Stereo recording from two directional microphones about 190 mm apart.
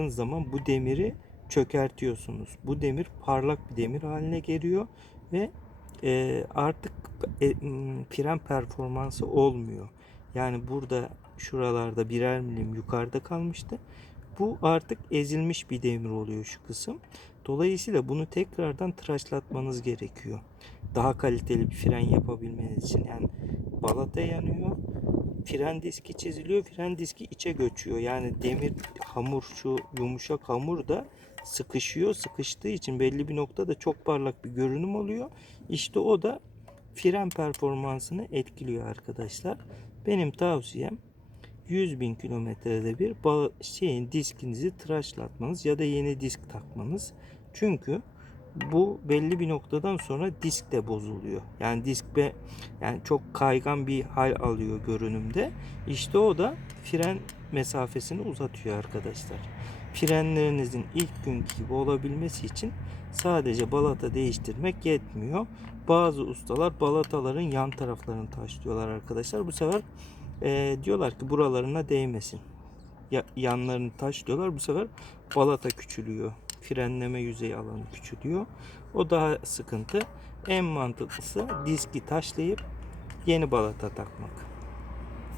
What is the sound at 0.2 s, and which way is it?
Speech, centre (ahead or behind).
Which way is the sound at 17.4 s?
Centre (ahead or behind).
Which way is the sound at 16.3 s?
35° right (ahead or behind).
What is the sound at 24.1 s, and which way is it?
Speech, 35° right (ahead or behind).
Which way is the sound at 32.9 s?
Centre (ahead or behind).